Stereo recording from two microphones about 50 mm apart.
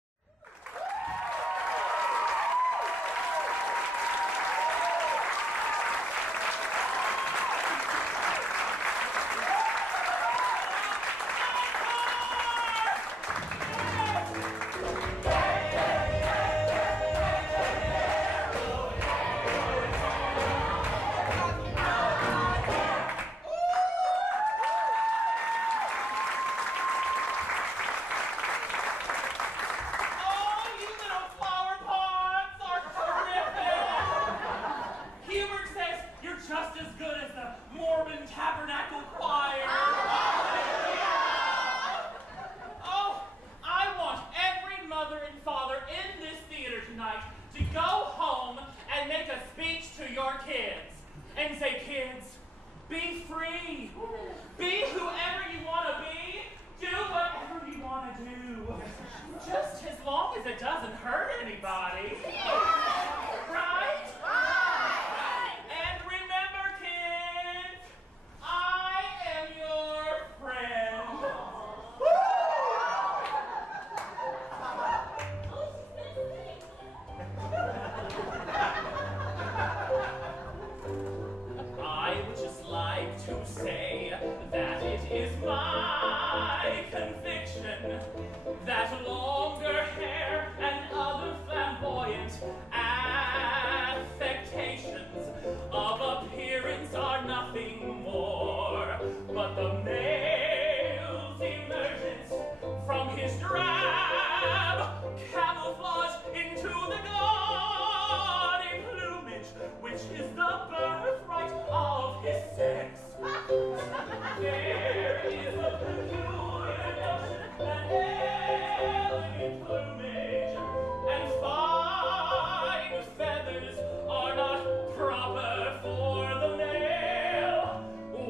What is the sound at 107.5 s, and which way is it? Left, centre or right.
Music, centre.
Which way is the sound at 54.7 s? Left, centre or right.
Centre.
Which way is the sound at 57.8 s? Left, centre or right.
Centre.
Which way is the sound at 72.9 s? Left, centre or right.
Centre.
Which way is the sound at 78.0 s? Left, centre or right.
Centre.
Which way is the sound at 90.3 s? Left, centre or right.
Centre.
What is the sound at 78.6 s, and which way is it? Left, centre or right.
Music, centre.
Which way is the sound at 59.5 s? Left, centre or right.
Centre.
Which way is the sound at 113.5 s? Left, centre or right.
Centre.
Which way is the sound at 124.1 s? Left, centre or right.
Centre.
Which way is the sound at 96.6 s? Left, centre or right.
Centre.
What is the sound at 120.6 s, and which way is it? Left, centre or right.
Music, centre.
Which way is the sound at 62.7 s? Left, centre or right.
Centre.